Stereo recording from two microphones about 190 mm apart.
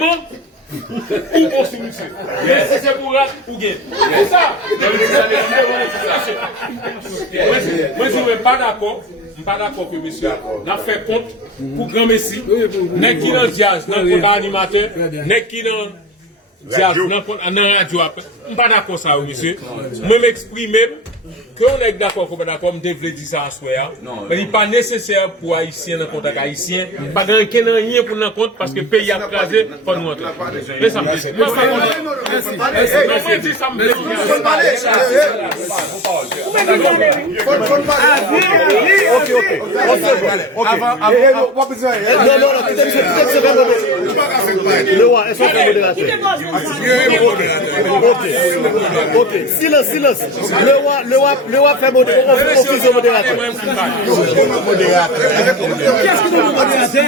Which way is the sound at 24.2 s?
30° left (ahead or behind).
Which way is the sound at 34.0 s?
Centre (ahead or behind).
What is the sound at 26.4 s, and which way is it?
A man's voice, 20° left (ahead or behind).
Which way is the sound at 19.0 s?
40° left (ahead or behind).